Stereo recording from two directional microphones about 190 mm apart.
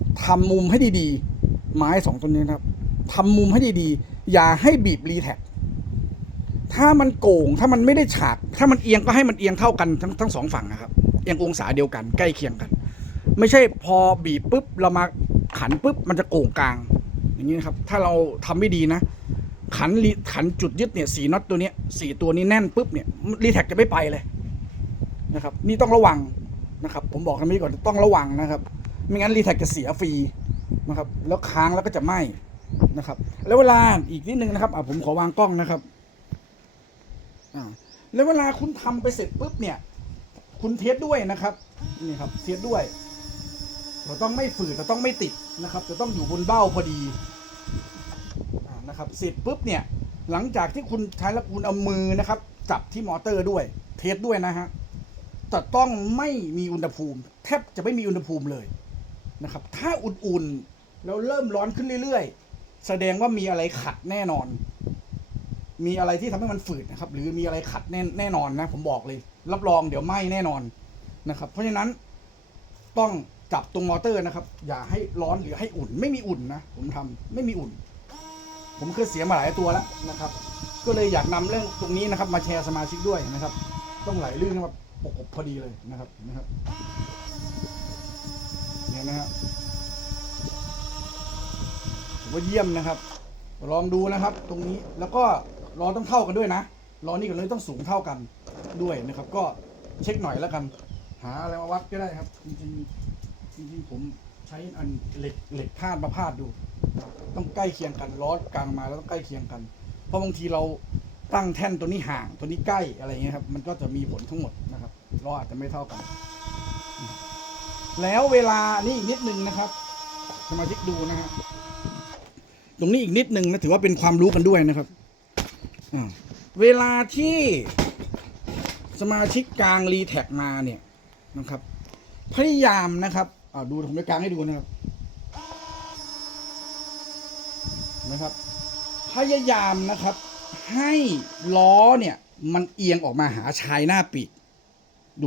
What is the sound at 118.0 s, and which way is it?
Speech, 15° left (ahead or behind).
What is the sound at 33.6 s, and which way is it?
Speech, 25° left (ahead or behind).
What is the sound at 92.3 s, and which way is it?
Speech, 15° left (ahead or behind).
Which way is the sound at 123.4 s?
45° left (ahead or behind).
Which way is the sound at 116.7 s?
Centre (ahead or behind).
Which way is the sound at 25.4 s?
10° left (ahead or behind).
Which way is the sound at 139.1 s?
30° left (ahead or behind).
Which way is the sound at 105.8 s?
15° left (ahead or behind).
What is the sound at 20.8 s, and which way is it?
Speech, 10° left (ahead or behind).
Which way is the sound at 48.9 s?
15° left (ahead or behind).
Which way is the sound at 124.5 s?
50° left (ahead or behind).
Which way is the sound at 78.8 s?
15° left (ahead or behind).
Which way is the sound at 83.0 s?
20° left (ahead or behind).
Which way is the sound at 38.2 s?
45° left (ahead or behind).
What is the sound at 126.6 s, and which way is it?
Speech, 25° left (ahead or behind).